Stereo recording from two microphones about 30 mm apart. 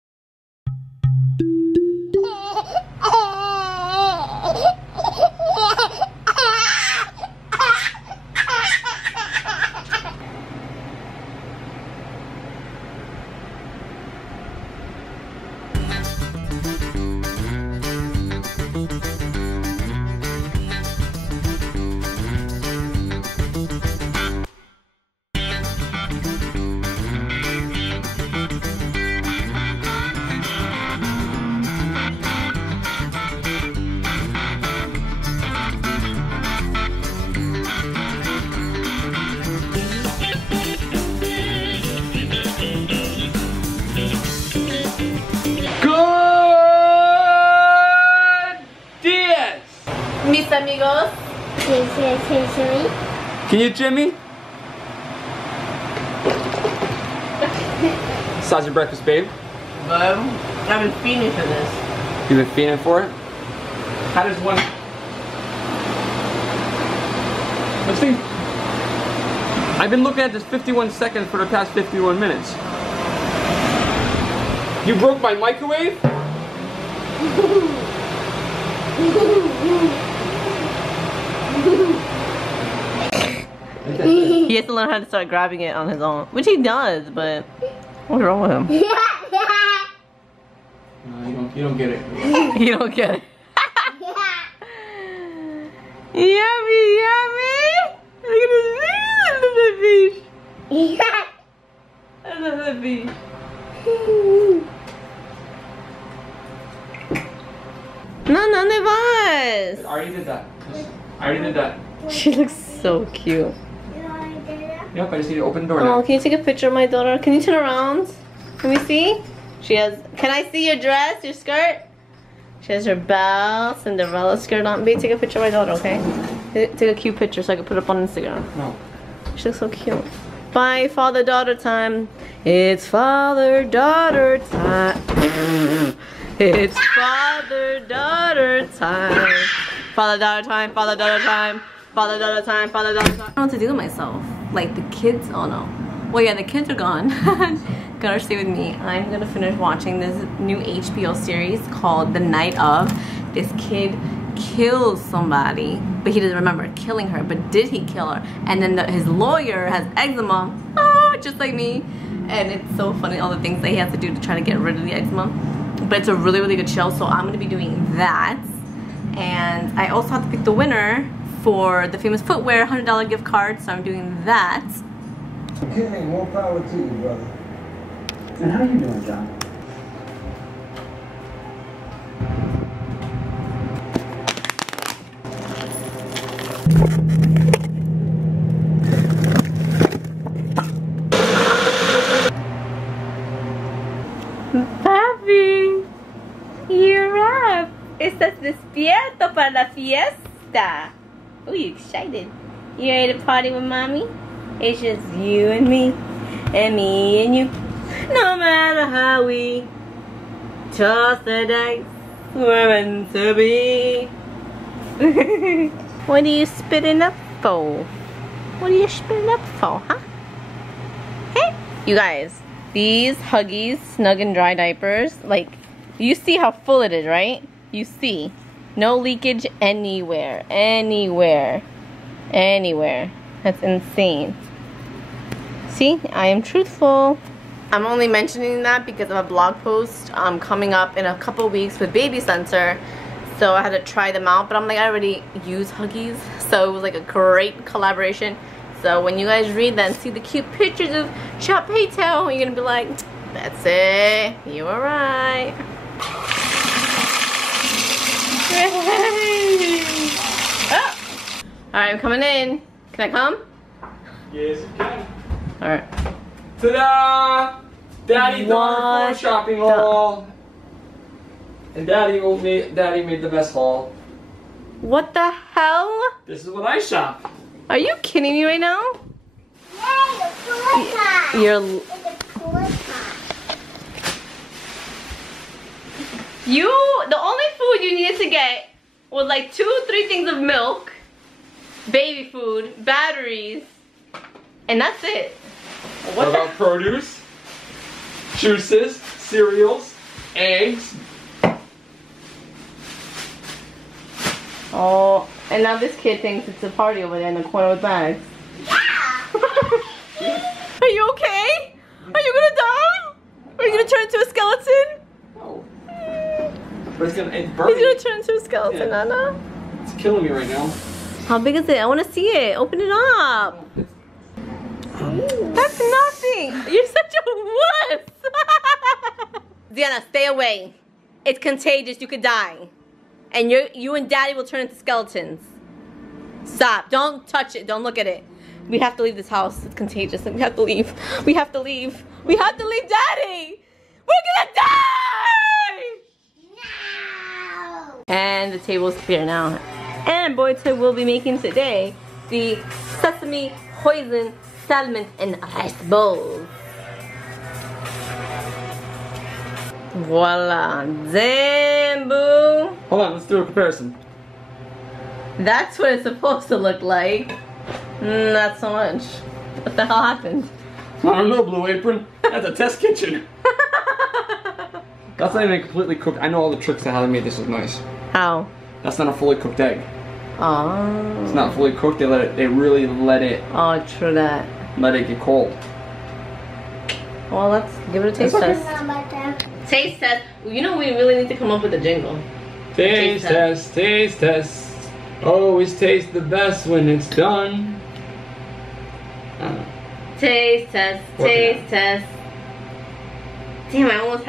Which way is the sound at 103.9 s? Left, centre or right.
Left.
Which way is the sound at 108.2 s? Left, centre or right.
Centre.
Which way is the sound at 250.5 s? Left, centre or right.
Centre.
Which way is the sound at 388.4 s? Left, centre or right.
Centre.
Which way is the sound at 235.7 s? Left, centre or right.
Centre.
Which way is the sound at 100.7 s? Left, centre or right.
Left.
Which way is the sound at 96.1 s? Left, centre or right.
Centre.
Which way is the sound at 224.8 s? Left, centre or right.
Left.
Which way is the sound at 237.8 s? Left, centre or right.
Centre.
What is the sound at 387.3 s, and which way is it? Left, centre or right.
Speech, centre.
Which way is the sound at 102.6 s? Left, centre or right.
Centre.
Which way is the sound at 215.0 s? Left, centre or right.
Centre.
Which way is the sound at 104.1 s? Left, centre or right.
Centre.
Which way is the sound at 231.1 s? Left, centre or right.
Centre.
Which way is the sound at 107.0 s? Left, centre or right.
Centre.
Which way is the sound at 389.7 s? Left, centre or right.
Centre.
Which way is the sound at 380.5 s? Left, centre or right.
Centre.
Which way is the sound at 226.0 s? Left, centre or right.
Centre.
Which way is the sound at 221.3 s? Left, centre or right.
Centre.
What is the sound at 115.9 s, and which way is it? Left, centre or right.
Speech, centre.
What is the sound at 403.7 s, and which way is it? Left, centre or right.
A woman's voice, centre.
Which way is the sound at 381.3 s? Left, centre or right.
Centre.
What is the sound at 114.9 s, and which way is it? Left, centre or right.
Speech, centre.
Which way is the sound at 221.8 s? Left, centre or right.
Centre.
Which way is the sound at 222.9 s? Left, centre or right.
Centre.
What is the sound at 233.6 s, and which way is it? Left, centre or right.
A woman's voice, centre.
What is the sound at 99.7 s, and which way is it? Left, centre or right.
Whimper, centre.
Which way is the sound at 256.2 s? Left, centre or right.
Centre.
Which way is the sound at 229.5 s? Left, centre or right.
Centre.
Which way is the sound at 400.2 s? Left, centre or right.
Centre.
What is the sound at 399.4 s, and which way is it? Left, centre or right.
Pig, centre.